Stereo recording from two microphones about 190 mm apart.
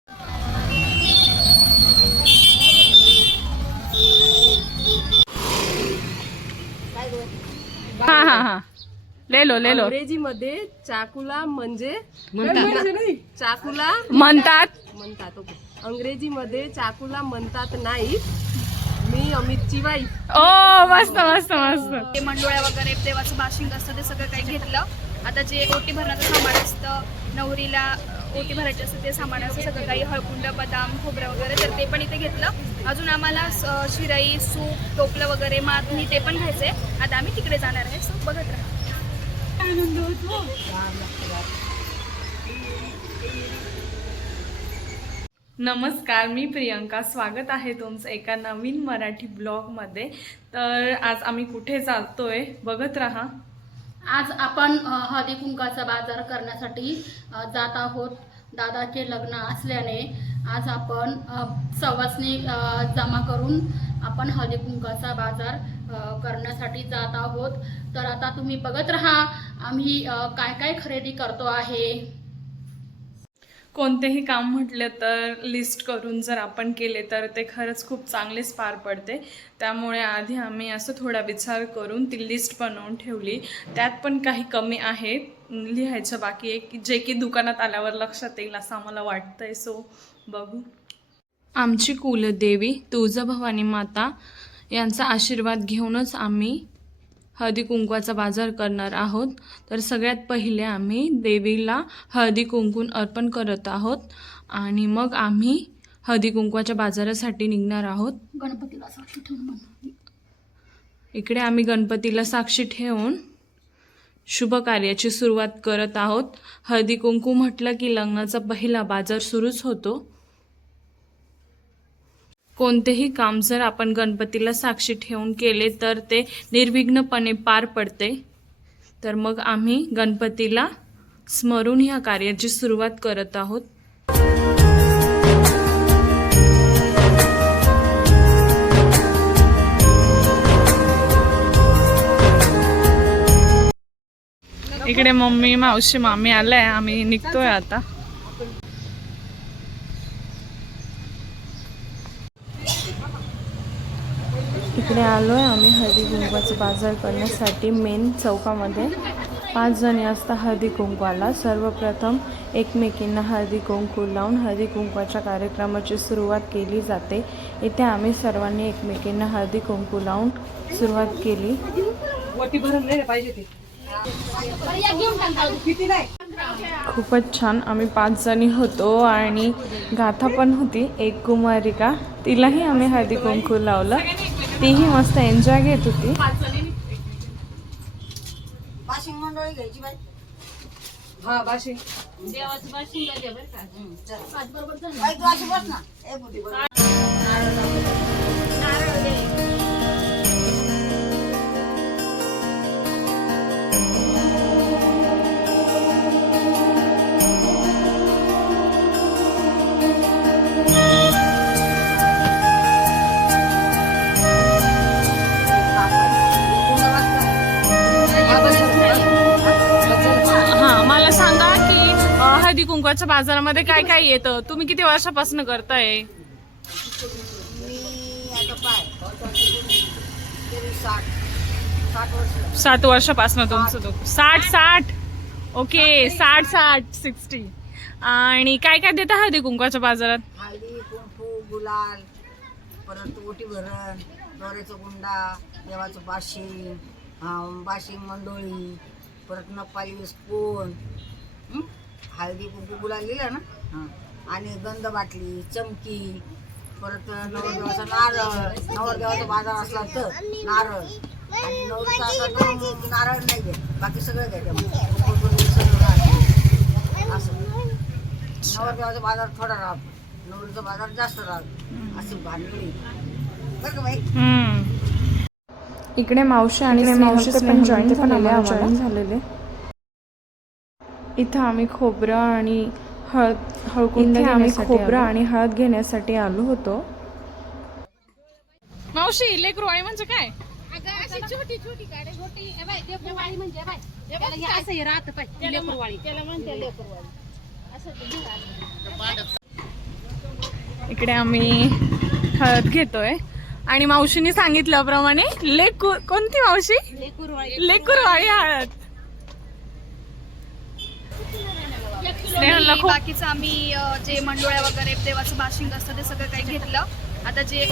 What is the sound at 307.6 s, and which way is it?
A woman's voice, 25° left (ahead or behind).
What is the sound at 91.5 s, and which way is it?
A woman's voice, centre (ahead or behind).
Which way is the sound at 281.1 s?
10° right (ahead or behind).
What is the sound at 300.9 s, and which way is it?
A woman's voice, 15° left (ahead or behind).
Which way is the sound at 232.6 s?
5° left (ahead or behind).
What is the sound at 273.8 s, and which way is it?
Speech, 15° left (ahead or behind).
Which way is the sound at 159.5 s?
5° right (ahead or behind).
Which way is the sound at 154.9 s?
10° right (ahead or behind).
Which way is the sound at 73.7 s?
Centre (ahead or behind).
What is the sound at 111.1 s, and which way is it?
A woman's voice, centre (ahead or behind).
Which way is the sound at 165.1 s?
10° right (ahead or behind).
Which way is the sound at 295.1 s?
55° left (ahead or behind).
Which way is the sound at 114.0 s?
Centre (ahead or behind).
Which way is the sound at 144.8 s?
10° left (ahead or behind).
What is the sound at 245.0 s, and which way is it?
Speech, 20° left (ahead or behind).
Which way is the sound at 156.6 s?
10° right (ahead or behind).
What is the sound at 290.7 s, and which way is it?
Speech, 55° left (ahead or behind).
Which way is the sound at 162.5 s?
10° right (ahead or behind).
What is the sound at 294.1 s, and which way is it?
A woman's voice, 50° left (ahead or behind).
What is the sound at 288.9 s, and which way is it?
Speech, 15° left (ahead or behind).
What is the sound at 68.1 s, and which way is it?
A woman's voice, 25° left (ahead or behind).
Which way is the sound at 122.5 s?
Centre (ahead or behind).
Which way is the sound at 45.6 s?
Centre (ahead or behind).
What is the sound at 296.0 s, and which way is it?
Speech, 45° left (ahead or behind).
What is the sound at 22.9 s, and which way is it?
Speech, 5° left (ahead or behind).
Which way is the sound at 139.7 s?
Centre (ahead or behind).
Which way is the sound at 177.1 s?
5° right (ahead or behind).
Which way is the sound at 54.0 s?
15° left (ahead or behind).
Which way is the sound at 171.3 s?
10° right (ahead or behind).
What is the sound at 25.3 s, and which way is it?
Speech, 10° left (ahead or behind).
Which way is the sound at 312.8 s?
5° left (ahead or behind).